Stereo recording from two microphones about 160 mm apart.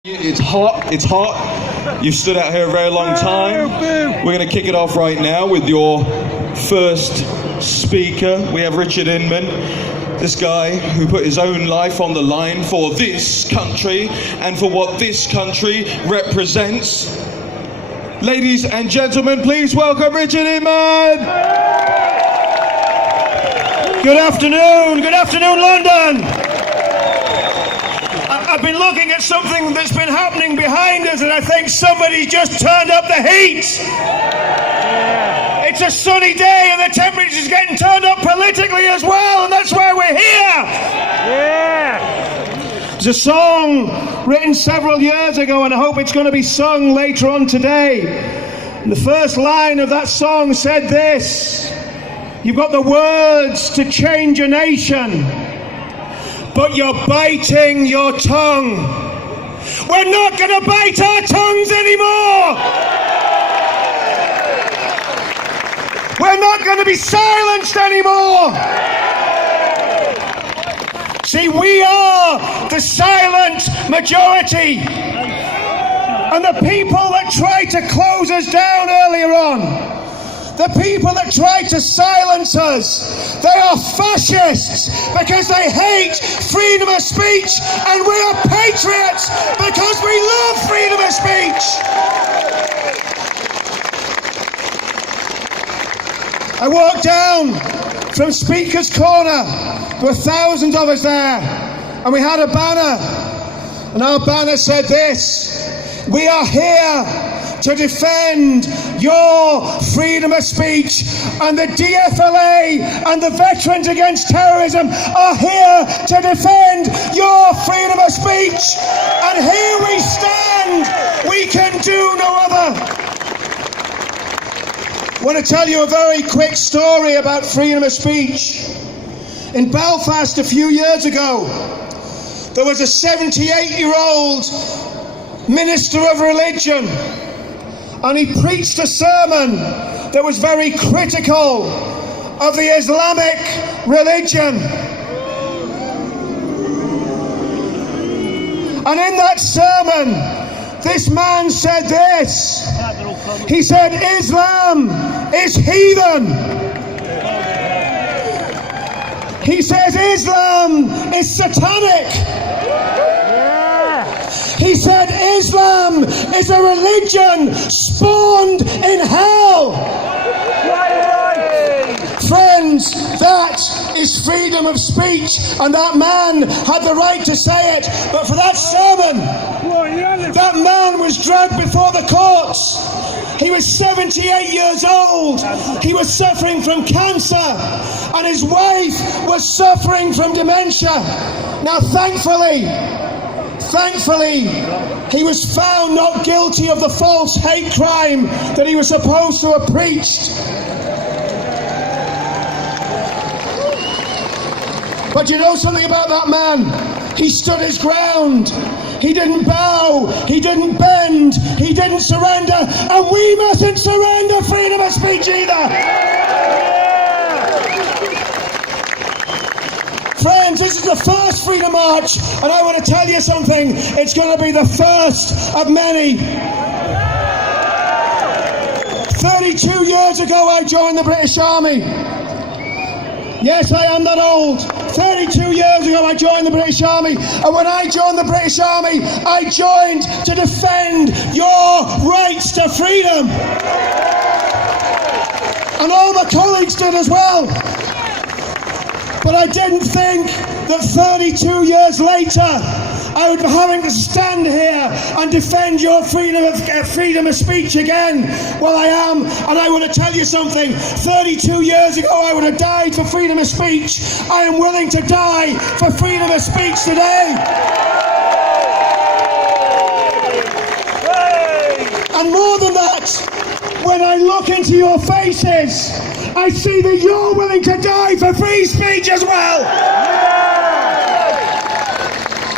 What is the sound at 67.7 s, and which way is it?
Speech, 10° right (ahead or behind).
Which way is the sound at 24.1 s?
45° right (ahead or behind).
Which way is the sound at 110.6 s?
90° right.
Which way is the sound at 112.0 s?
35° right (ahead or behind).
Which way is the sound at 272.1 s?
35° right (ahead or behind).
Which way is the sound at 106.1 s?
75° right (ahead or behind).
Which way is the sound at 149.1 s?
30° right (ahead or behind).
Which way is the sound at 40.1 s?
45° right (ahead or behind).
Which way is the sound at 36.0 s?
50° right (ahead or behind).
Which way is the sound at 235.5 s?
40° right (ahead or behind).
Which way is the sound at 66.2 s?
10° right (ahead or behind).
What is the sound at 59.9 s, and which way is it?
A man's voice, 45° right (ahead or behind).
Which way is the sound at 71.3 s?
35° right (ahead or behind).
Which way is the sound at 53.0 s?
40° right (ahead or behind).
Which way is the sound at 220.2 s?
35° right (ahead or behind).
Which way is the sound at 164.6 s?
35° right (ahead or behind).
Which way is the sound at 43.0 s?
45° right (ahead or behind).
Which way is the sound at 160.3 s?
55° right (ahead or behind).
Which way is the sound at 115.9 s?
30° right (ahead or behind).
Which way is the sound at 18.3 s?
40° right (ahead or behind).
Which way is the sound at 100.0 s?
35° right (ahead or behind).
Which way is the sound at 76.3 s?
40° right (ahead or behind).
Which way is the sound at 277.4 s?
30° right (ahead or behind).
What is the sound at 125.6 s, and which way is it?
A man's voice, 30° right (ahead or behind).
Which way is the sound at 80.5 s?
40° right (ahead or behind).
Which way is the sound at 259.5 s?
40° right (ahead or behind).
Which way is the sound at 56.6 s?
50° right (ahead or behind).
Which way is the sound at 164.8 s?
35° right (ahead or behind).